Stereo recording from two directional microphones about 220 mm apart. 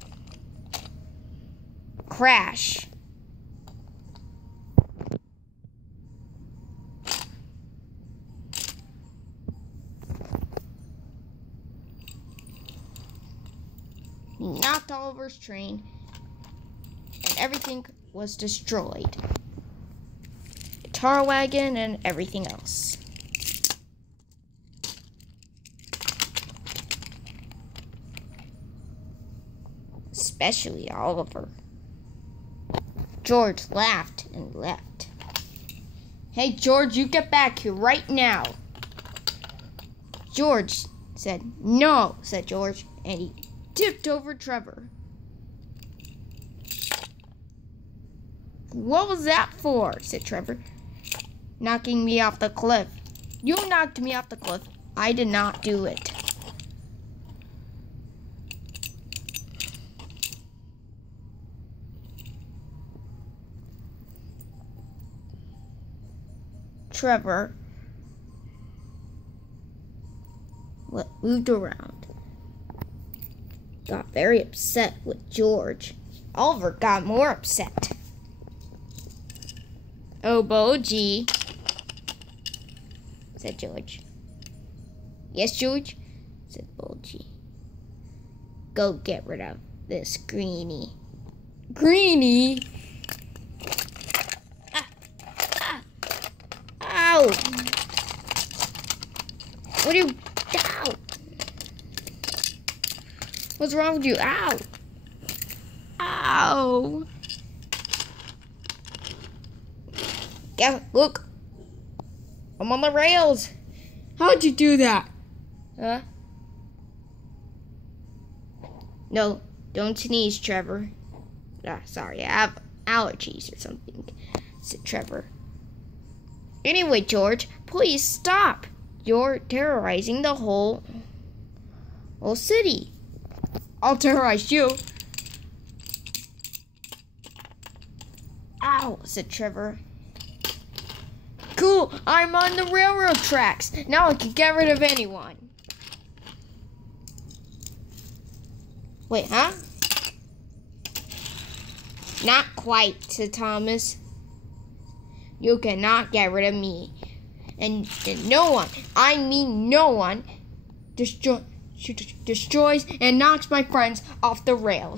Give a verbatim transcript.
Crash. He knocked all over his train, and everything was destroyed. The tar wagon and everything else. Especially Oliver. George laughed and left. Hey, George, you get back here right now. George said, no, said George, and he tipped over Trevor. What was that for? Said Trevor. Knocking me off the cliff. You knocked me off the cliff. I did not do it. Trevor moved around. Got very upset with George. Oliver got more upset. Oh, Boji, said George. Yes, George, said Boji. Go get rid of this Greenie. Greenie? Ah, ah, ow! What do you, ow! What's wrong with you? Ow! Ow! Yeah, look. I'm on the rails. How'd you do that? Huh? No, don't sneeze, Trevor. Ah, sorry, I have allergies or something, said Trevor. Anyway, George, please stop. You're terrorizing the whole, whole city. I'll terrorize you. Ow, said Trevor. Cool, I'm on the railroad tracks. Now I can get rid of anyone. Wait, huh? Not quite, said Thomas. You cannot get rid of me. And, and no one, I mean no one, destroy, destroys and knocks my friends off the rails.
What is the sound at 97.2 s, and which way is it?
Crumpling, 45° left (ahead or behind).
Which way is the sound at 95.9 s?
45° left (ahead or behind).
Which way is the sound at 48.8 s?
Centre (ahead or behind).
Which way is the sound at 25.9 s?
25° left (ahead or behind).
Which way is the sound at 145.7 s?
40° left (ahead or behind).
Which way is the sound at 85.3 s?
5° left (ahead or behind).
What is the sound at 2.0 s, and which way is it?
A woman's voice, 5° left (ahead or behind).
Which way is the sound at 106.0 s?
Centre (ahead or behind).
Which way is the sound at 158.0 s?
15° left (ahead or behind).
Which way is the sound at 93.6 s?
35° left (ahead or behind).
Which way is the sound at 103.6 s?
Centre (ahead or behind).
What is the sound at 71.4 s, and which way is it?
A woman's voice, 5° left (ahead or behind).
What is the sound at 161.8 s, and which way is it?
A woman's voice, 45° left (ahead or behind).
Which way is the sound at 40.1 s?
Centre (ahead or behind).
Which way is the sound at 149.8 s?
30° left (ahead or behind).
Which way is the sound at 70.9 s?
20° left (ahead or behind).